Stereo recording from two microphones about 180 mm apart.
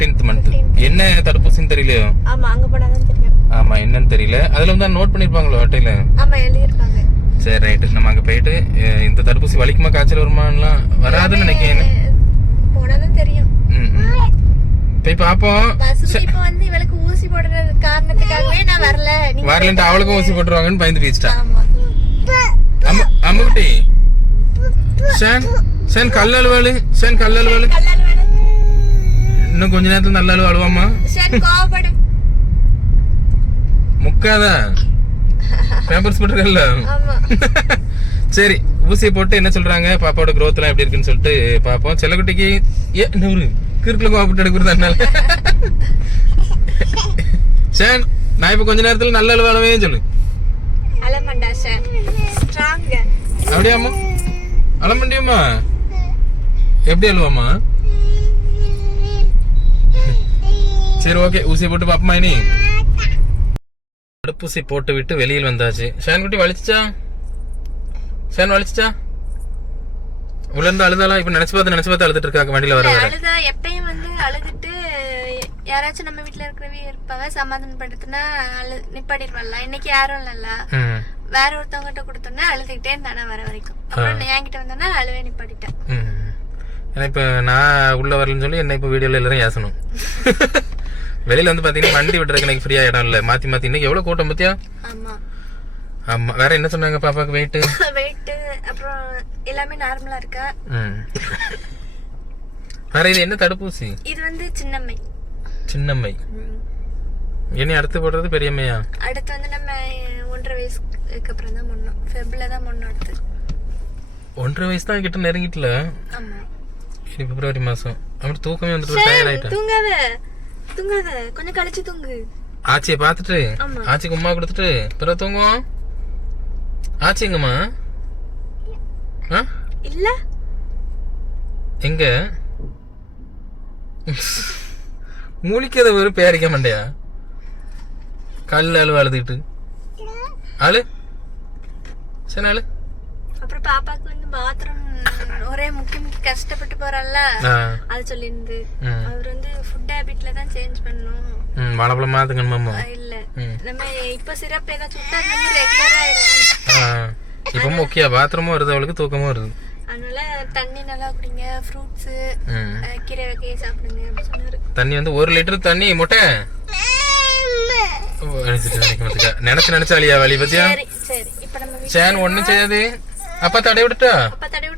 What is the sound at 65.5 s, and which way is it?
Speech, centre (ahead or behind).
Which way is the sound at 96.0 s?
10° left (ahead or behind).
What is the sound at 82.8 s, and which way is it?
Speech, 35° left (ahead or behind).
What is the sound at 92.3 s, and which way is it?
Speech, 10° left (ahead or behind).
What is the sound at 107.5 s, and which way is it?
Speech, 10° left (ahead or behind).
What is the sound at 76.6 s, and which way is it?
Speech, 35° left (ahead or behind).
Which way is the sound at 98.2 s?
15° right (ahead or behind).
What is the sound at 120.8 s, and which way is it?
Speech, 20° right (ahead or behind).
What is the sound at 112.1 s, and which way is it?
Speech, 10° right (ahead or behind).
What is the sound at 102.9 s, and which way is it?
A man's voice, 5° left (ahead or behind).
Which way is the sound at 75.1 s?
15° right (ahead or behind).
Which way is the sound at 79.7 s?
10° right (ahead or behind).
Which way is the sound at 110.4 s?
15° right (ahead or behind).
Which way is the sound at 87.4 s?
10° left (ahead or behind).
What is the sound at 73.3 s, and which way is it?
Speech, 35° left (ahead or behind).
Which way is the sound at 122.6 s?
10° left (ahead or behind).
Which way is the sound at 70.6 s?
5° left (ahead or behind).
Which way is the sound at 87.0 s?
15° left (ahead or behind).